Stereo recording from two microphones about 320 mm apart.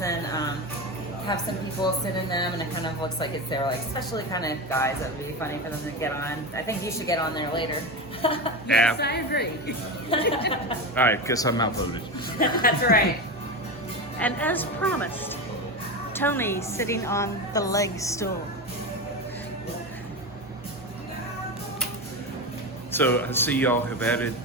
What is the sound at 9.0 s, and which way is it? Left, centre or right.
A woman's voice, left.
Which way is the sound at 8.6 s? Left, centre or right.
Centre.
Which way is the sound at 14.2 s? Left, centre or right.
Centre.